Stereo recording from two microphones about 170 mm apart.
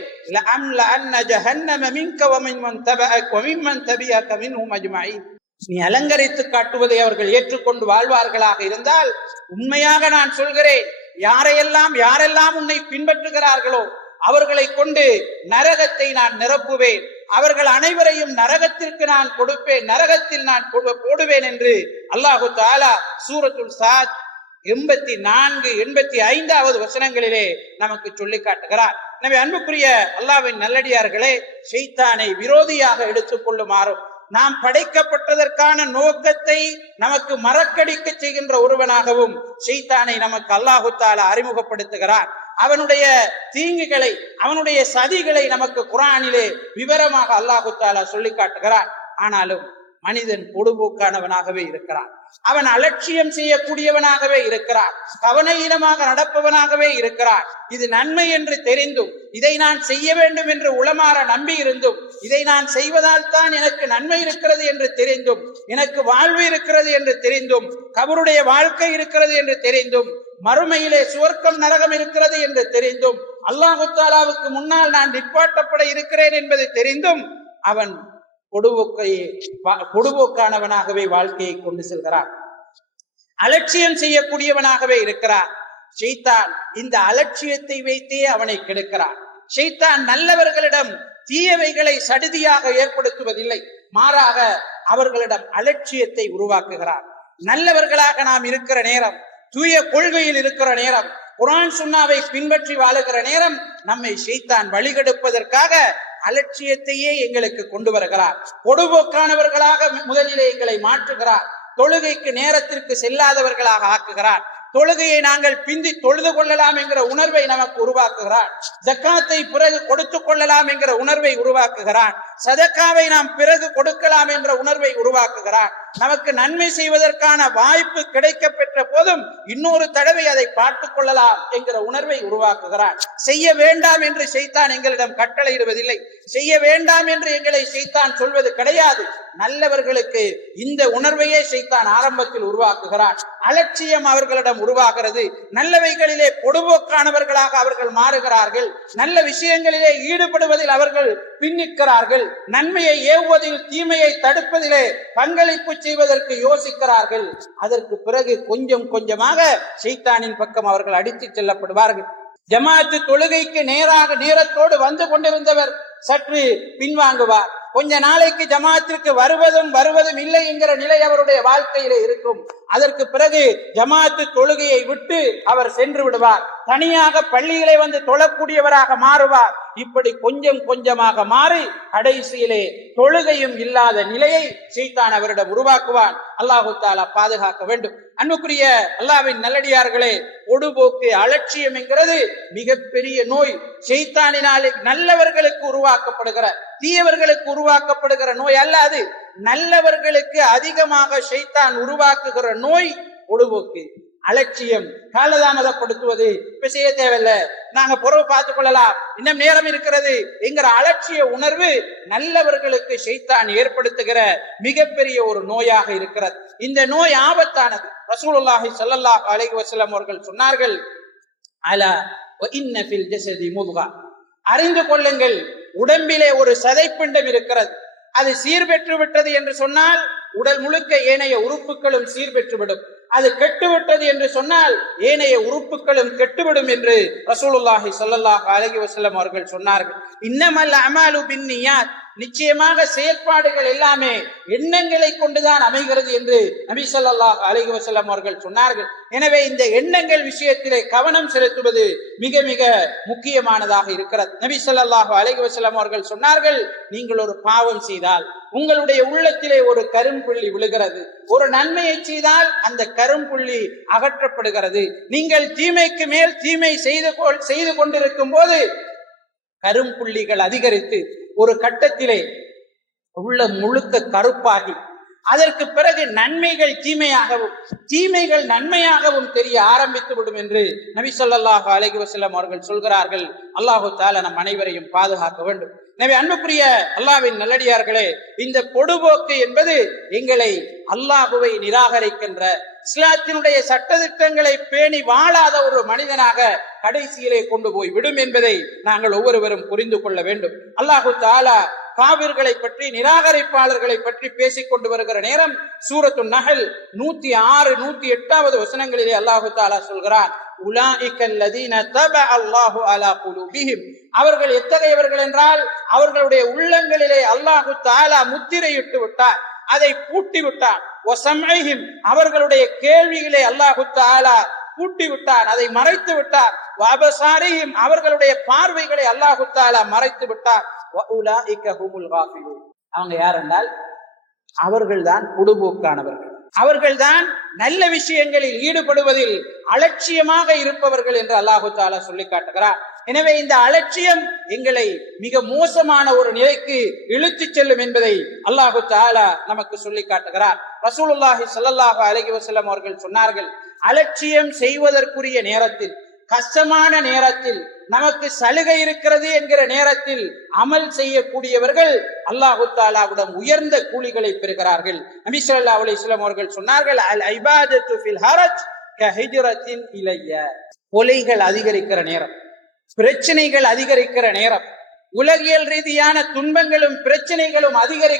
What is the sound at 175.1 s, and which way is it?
A man's voice, 25° right (ahead or behind).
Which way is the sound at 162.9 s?
70° right (ahead or behind).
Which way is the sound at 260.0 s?
45° right (ahead or behind).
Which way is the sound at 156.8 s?
40° right (ahead or behind).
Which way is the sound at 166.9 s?
25° right (ahead or behind).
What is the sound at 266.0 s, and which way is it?
A woman's voice, 45° right (ahead or behind).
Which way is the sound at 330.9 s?
45° right (ahead or behind).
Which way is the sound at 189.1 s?
40° right (ahead or behind).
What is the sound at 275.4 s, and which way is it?
A woman's voice, 40° right (ahead or behind).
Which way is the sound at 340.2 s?
45° right (ahead or behind).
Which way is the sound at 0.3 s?
55° right (ahead or behind).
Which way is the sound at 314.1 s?
40° right (ahead or behind).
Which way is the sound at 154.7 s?
35° right (ahead or behind).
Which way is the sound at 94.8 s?
50° right (ahead or behind).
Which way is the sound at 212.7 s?
45° right (ahead or behind).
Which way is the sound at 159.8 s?
90° right.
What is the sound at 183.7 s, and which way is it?
A man's voice, 20° right (ahead or behind).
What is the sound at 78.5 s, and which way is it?
A man's voice, 50° right (ahead or behind).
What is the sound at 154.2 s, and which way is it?
A man's voice, 20° right (ahead or behind).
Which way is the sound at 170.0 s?
65° right (ahead or behind).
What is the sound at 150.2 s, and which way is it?
A man's voice, 25° right (ahead or behind).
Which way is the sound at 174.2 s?
80° right.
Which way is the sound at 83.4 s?
50° right (ahead or behind).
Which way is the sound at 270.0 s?
45° right (ahead or behind).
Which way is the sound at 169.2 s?
25° right (ahead or behind).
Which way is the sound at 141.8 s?
50° right (ahead or behind).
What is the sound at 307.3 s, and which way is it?
A man's voice, 40° right (ahead or behind).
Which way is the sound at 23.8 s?
50° right (ahead or behind).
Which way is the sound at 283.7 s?
40° right (ahead or behind).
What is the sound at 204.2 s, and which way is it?
A man's voice, 50° right (ahead or behind).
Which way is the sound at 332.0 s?
30° right (ahead or behind).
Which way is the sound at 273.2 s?
35° right (ahead or behind).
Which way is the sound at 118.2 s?
55° right (ahead or behind).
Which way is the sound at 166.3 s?
90° right.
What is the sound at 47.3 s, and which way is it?
A man's voice, 50° right (ahead or behind).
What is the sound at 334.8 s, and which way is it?
A man's voice, 50° right (ahead or behind).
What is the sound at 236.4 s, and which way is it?
A man's voice, 40° right (ahead or behind).